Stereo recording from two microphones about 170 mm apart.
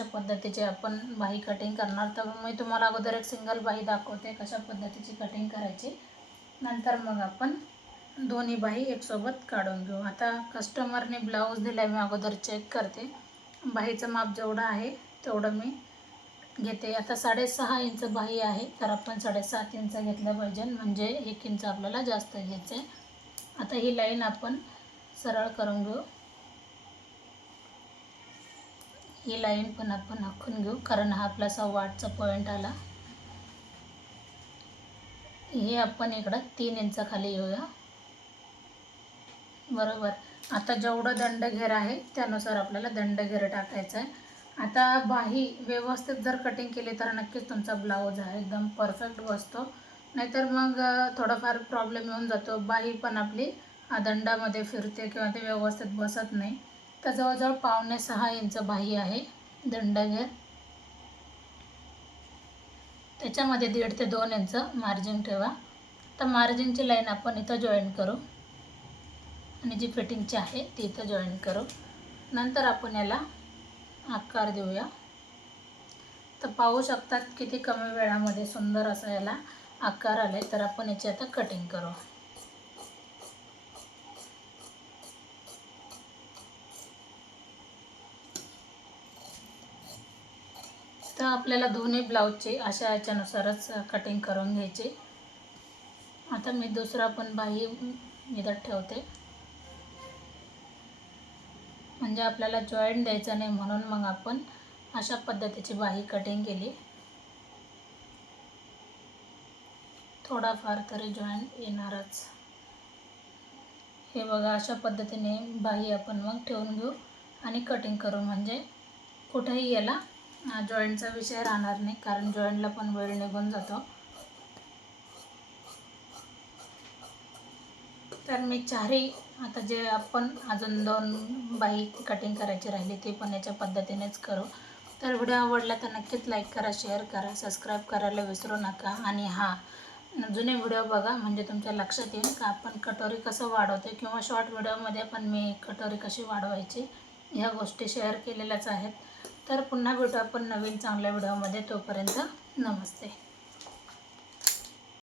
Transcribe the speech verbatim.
पद्धतीचे आपण बाही कटिंग करणार. तर मी तुम्हाला अगोदर एक सिंगल बाही दाखवते कशा पद्धतीची कटिंग करायची, नंतर मग आपण दोन्ही बाही एकसोबत काढून घेऊ. आता कस्टमरने ब्लाऊज दिला, मी अगोदर चेक करते. बाहीचं माप जेवढं आहे तेवढं मी घेते. आता साडेसहा इंच बाही आहे, तर आपण साडेसात इंच घेतलं पाहिजे, म्हणजे एक इंच आपल्याला जास्त घ्यायचं आहे. आता ही लाईन आपण सरळ करून घेऊ. ही लाईन पण आपण आखून घेऊ, कारण हा आपला सव्वा आठचा पॉईंट आला. हे आपण इकडं तीन इंच खाली येऊया. बरोबर. आता जेवढं दंडघेर आहे त्यानुसार आपल्याला दंडघेर टाकायचं आहे. आता बाही व्यवस्थित जर कटिंग केली तर नक्कीच तुमचा ब्लाऊज हा एकदम परफेक्ट बसतो, नाहीतर मग थोडाफार प्रॉब्लेम येऊन जातो. बाही पण आपली दंडामध्ये फिरते किंवा ते व्यवस्थित बसत नाही. तर जवळजवळ पावणे सहा इंच बाही आहे दंडघेर, त्याच्यामध्ये दीड ते दोन इंच मार्जिन ठेवा. तर मार्जिनची लाईन आपण इथं जॉईन करू आणि जी फिटिंगची आहे ती इथं जॉईन करू. नंतर आपण याला आकार देऊया. तर पाहू शकतात किती कमी वेळामध्ये सुंदर असा याला आकार आले. तर आपण याची आता कटिंग करू. तर आपल्याला दोन्ही ब्लाऊजची अशा याच्यानुसारच कटिंग करून घ्यायची. आता मी दुसरा पण बाही इथं ठेवते, म्हणजे आपल्याला जॉईंट द्यायचं नाही, म्हणून मग आपण अशा पद्धतीची बाही कटिंग केली. थोडाफार तरी जॉईंट येणारच. हे बघा, अशा पद्धतीने बाही आपण मग ठेवून घेऊ आणि कटिंग करू, म्हणजे कुठेही याला जॉईंटचा विषय राहणार नाही, कारण जॉईंटला पण वेळ निघून जातो. तर मी चारही आता जे आपण अजून दोन बाही कटिंग करायची राहिली ते पण याच्या पद्धतीनेच करू. तर व्हिडिओ आवडला तर नक्कीच लाईक करा, शेअर करा, सबस्क्राईब करायला विसरू नका. आणि हा जुने व्हिडिओ बघा, म्हणजे तुमच्या लक्षात येईल का आपण कटोरी कसं वाढवते, किंवा शॉर्ट व्हिडिओमध्ये पण मी कटोरी कशी वाढवायची ह्या गोष्टी शेअर केलेल्याच आहेत. तर पुन्हा भेटू आपण नवीन चांगल्या व्हिडिओमध्ये. तोपर्यंत नमस्ते.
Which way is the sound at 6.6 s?
15° left (ahead or behind).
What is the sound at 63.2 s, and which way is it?
A woman's voice, centre (ahead or behind).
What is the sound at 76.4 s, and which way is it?
A woman's voice, 15° left (ahead or behind).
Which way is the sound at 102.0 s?
10° left (ahead or behind).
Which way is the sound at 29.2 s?
5° left (ahead or behind).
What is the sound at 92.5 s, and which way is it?
A woman's voice, 15° left (ahead or behind).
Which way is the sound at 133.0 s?
5° left (ahead or behind).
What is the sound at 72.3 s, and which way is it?
A woman's voice, 10° left (ahead or behind).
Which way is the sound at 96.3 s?
15° left (ahead or behind).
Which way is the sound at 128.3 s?
15° left (ahead or behind).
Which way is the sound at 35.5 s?
10° left (ahead or behind).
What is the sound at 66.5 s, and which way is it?
A woman's voice, centre (ahead or behind).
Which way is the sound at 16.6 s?
5° left (ahead or behind).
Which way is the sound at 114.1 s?
10° left (ahead or behind).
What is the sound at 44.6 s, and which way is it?
A woman's voice, 15° left (ahead or behind).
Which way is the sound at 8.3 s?
Centre (ahead or behind).